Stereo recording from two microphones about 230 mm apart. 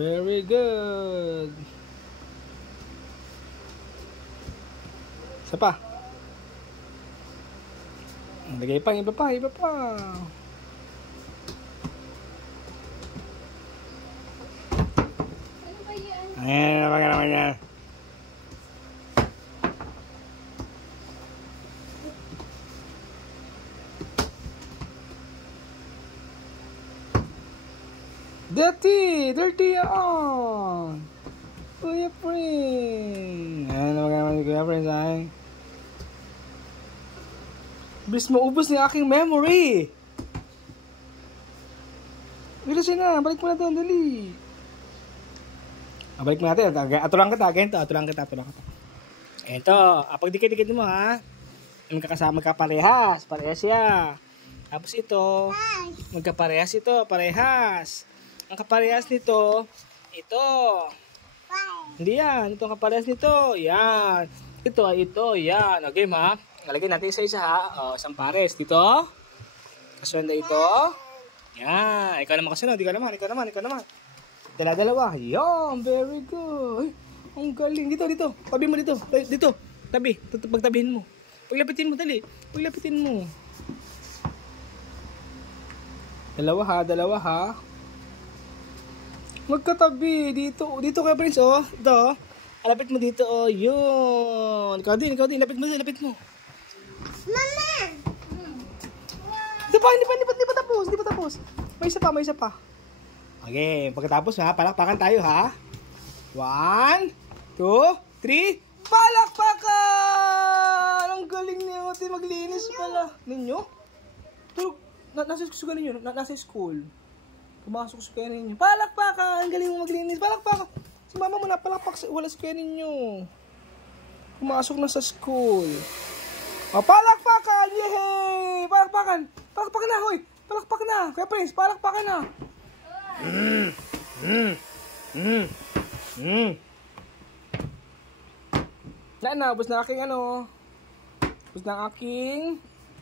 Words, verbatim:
Very good. Isa pa. Lagay pa, iba pa, iba pa. Ano ba yan? Ayan, ano ba naman yan? Dirty! Dirty on! Kuya Prince! Ayan, ano ba naman si Kuya Prince, ay? Bis maubos ni aking memory! Bilisin na! Balik mo na doon, dali! Ah, balik mo natin. Atulang kita, ganito. Atulang kita, atulang kita. Ito. Ah, pag dikit-dikit mo, ha? Magkakasama ka parehas. Parehas siya. Tapos ito, magkaparehas ito. Parehas. Ang kaparehas nito, ito. Hindi yan. Ito ang kaparehas nito. Yan. Ito, ito. Yan. Okay, ma? Nalagay natin isa-isa, ha? O, isang pares. Dito. Kasunod ito. Yan. Ikaw naman kasunod. Ikaw naman, ikaw naman, ikaw naman. Dala-dalawa. Yan. Very good. Ang galing. Dito, dito. Tabi mo dito. Dito. Tabi. Pagtabihin mo. Paglapitin mo, dali. Paglapitin mo. Dalawa, ha? Dalawa, ha? Magkatabi. Dito. Dito kaya, Prince, oh. Ito, oh. Lapit mo dito, oh. Yun. Ikaw din, ikaw din. Lapit mo, lapit mo. Mama! Hindi pa, hindi pa, hindi pa, hindi pa tapos. Hindi pa tapos. May isa pa, may isa pa. Okay, pagkatapos, ha, palakpakan tayo, ha. One, two, three. Palakpakan! Ang galing niyo, natin maglinis pala. Ninyo? Pero, na nasa school ninyo, na nasa school. Pumasok sa kaya ninyo. Palakpakan! Ang galing mo maglinis. Palakpakan! Si mama mo na palakpak. Wala sa kaya ninyo. Pumasok na sa school. O, palakpakan! Yehey! Palakpakan! Palakpakan na, hoy! Palakpakan na! Kaya Prince, palakpakan na! Mm! Mm! Mm! Mm! Na, na, bus na aking ano. Bus na aking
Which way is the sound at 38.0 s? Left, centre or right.
Centre.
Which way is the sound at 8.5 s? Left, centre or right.
Left.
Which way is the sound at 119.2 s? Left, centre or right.
Centre.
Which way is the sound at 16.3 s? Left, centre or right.
Left.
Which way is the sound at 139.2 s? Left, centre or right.
Centre.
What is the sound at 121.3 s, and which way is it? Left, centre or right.
Speech, centre.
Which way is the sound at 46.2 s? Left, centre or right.
Left.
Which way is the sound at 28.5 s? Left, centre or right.
Left.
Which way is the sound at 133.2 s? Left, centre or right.
Centre.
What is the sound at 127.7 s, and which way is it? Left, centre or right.
Speech, left.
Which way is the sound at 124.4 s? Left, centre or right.
Centre.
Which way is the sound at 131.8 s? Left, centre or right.
Centre.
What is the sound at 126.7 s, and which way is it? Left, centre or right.
A child's voice, left.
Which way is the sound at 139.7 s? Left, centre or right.
Left.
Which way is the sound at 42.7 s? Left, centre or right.
Left.